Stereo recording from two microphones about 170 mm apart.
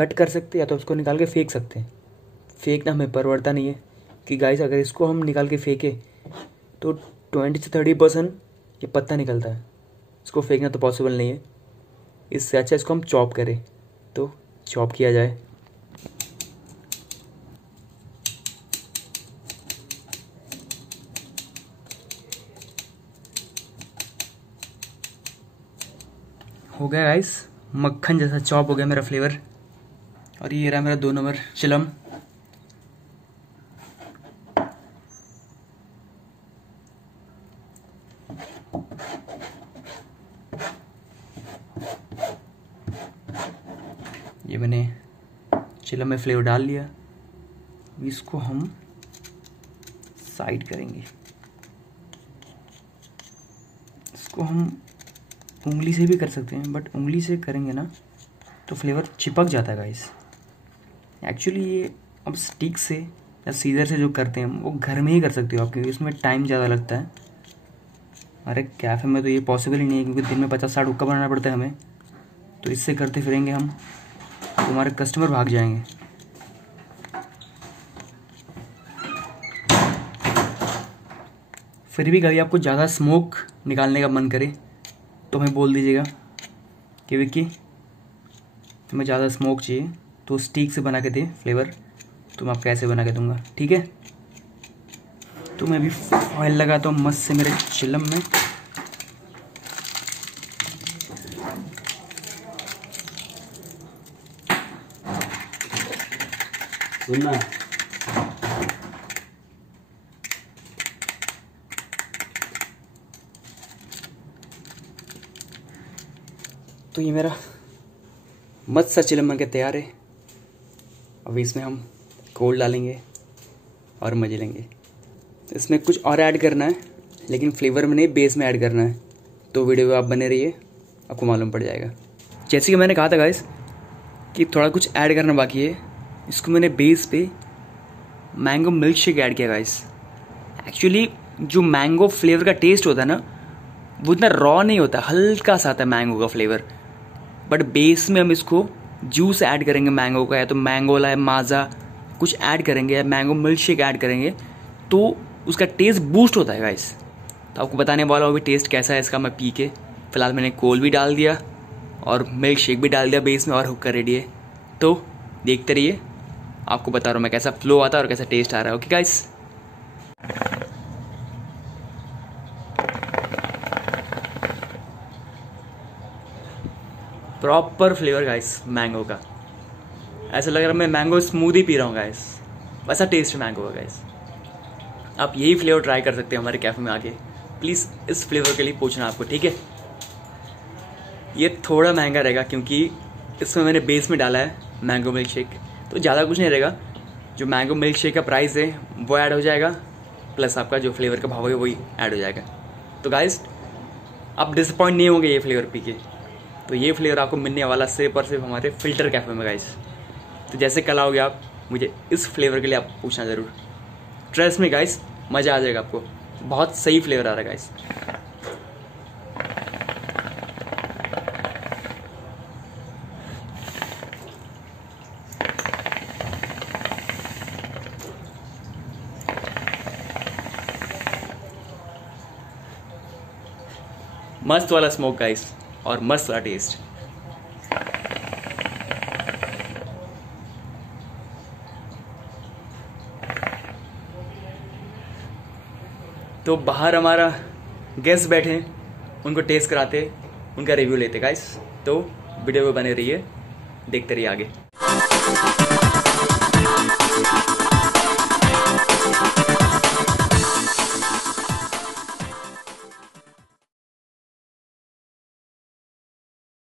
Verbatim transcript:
Cut कर सकते हैं या तो उसको निकाल के फेंक सकते हैं। फेंकना हमें परवड़ता नहीं है कि गाइस अगर इसको हम निकाल के फेंके तो ट्वेंटी से थर्टी परसेंट ये पत्ता निकलता है। इसको फेंकना तो पॉसिबल नहीं है, इससे अच्छा इसको हम चॉप करें तो चॉप किया जाए। हो गया गाइस, मक्खन जैसा चॉप हो गया मेरा फ्लेवर। और ये रहा मेरा दो नंबर चिलम। ये मैंने चिलम में फ्लेवर डाल लिया, इसको हम साइड करेंगे। इसको हम उंगली से भी कर सकते हैं, बट उंगली से करेंगे ना तो फ्लेवर चिपक जाता है गाइस। एक्चुअली ये अब स्टिक से या सीजर से जो करते हैं वो घर में ही कर सकते हो आप, क्योंकि उसमें टाइम ज़्यादा लगता है। अरे कैफ़े में तो ये पॉसिबल ही नहीं है, क्योंकि दिन में पचास साठ हुक्का बनाना पड़ता है हमें। तो इससे करते फिरेंगे हम तो हमारे कस्टमर भाग जाएंगे। फिर भी कभी आपको ज़्यादा स्मोक निकालने का मन करे तो हमें बोल दीजिएगा कि विक्की तुम्हें ज़्यादा स्मोक चाहिए तो स्टिक से बना के दे फ्लेवर, तो मैं आपको ऐसे बना के दूंगा, ठीक है। तो मैं अभी ऑयल लगाता हूँ मस्त से मेरे चिलम में। सुनना तो ये मेरा मस्त सा चिलम बन के तैयार है। अभी इसमें हम कोल्ड डालेंगे और मजे लेंगे। इसमें कुछ और ऐड करना है, लेकिन फ्लेवर में नहीं, बेस में ऐड करना है। तो वीडियो में आप बने रहिए, आपको मालूम पड़ जाएगा। जैसे कि मैंने कहा था गाइस कि थोड़ा कुछ ऐड करना बाकी है। इसको मैंने बेस पे मैंगो मिल्क शेक ऐड किया गाइस। एक्चुअली जो मैंगो फ्लेवर का टेस्ट होता है ना वो इतना रॉ नहीं होता, हल्का सा आता है मैंगो का फ्लेवर। बट बेस में हम इसको जूस ऐड करेंगे मैंगो का, या तो मैंगो ला माजा कुछ ऐड करेंगे या मैंगो मिल्क शेक ऐड करेंगे तो उसका टेस्ट बूस्ट होता है गाइस। तो आपको बताने वाला हूँ अभी टेस्ट कैसा है इसका मैं पी के। फिलहाल मैंने कोल्ड भी डाल दिया और मिल्क शेक भी डाल दिया बेस में और हुक्का रेडी है। तो देखते रहिए, आपको बता रहा हूँ मैं कैसा फ्लो आता है और कैसा टेस्ट आ रहा है। Okay guys, proper flavour guys mango का। ऐसा लग रहा है मैं मैंगो स्मूदी पी रहा हूँ गाइस, वैसा टेस्ट मैंगो का गाइस। आप यही फ्लेवर ट्राई कर सकते हैं हमारे कैफे में आके। प्लीज़ इस फ्लेवर के लिए पूछना आपको, ठीक है। ये थोड़ा महंगा रहेगा क्योंकि इसमें मैंने बेस में डाला है मैंगो मिल्क शेक, तो ज़्यादा कुछ नहीं रहेगा। जो मैंगो मिल्क शेक का प्राइस है वो ऐड हो जाएगा, प्लस आपका जो फ्लेवर का भाव है वही ऐड हो जाएगा। तो गाइस आप डिसअपॉइंट नहीं होंगे ये फ्लेवर पी के। तो ये फ्लेवर आपको मिलने वाला सिर्फ और सिर्फ हमारे फिल्टर कैफे में गाइस। तो जैसे कल आओगे आप, मुझे इस फ्लेवर के लिए आप पूछना ज़रूर। ट्रस्ट में गाइस मज़ा आ जाएगा आपको, बहुत सही फ्लेवर आ रहा है गाइस। मस्त वाला स्मोक गाइस और मस्त वाला टेस्ट। तो बाहर हमारा गेस्ट बैठे हैं, उनको टेस्ट कराते, उनका रिव्यू लेते गाइस। तो वीडियो में बने रहिए, देखते रहिए आगे।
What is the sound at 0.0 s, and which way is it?
Speech, 25° left (ahead or behind).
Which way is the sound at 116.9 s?
10° left (ahead or behind).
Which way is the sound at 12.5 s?
30° left (ahead or behind).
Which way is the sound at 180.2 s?
10° left (ahead or behind).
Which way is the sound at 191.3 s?
15° left (ahead or behind).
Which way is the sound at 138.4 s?
10° left (ahead or behind).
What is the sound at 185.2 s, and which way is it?
Speech, 10° left (ahead or behind).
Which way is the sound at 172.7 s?
20° left (ahead or behind).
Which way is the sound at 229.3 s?
20° left (ahead or behind).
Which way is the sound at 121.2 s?
5° left (ahead or behind).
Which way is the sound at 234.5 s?
10° left (ahead or behind).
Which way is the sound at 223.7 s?
25° left (ahead or behind).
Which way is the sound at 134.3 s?
5° left (ahead or behind).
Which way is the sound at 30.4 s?
40° left (ahead or behind).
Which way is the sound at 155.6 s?
10° left (ahead or behind).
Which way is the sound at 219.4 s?
25° left (ahead or behind).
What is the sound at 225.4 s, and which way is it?
Coin, 25° left (ahead or behind).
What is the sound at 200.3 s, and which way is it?
Speech, 15° left (ahead or behind).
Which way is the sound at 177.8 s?
10° left (ahead or behind).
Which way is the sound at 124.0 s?
5° left (ahead or behind).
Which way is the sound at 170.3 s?
15° left (ahead or behind).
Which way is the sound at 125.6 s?
10° left (ahead or behind).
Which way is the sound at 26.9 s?
10° left (ahead or behind).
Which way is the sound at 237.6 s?
10° left (ahead or behind).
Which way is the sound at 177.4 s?
10° left (ahead or behind).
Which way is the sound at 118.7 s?
5° left (ahead or behind).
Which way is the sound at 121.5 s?
5° left (ahead or behind).